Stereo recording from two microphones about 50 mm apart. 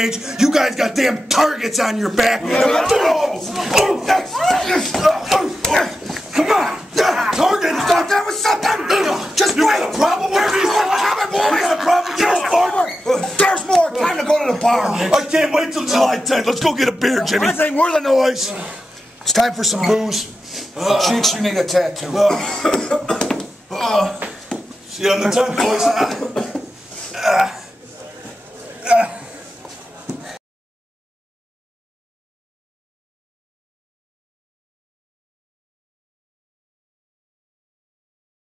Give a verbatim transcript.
You guys got damn targets on your back. Come on. Target stuff. That was something. Just you wait. A problem with me? Boys. A problem? Yes, farmer. There's more. Time to go to the bar. I can't wait till July tenth. Let's go get a beer, Jimmy. I think we're the noise. It's time for some booze. Uh, Cheeks, you need a tattoo. Uh, uh, see you on the tenth, boys. Uh, uh,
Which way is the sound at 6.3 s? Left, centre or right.
Centre.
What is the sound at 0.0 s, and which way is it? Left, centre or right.
Speech, centre.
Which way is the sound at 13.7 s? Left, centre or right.
Centre.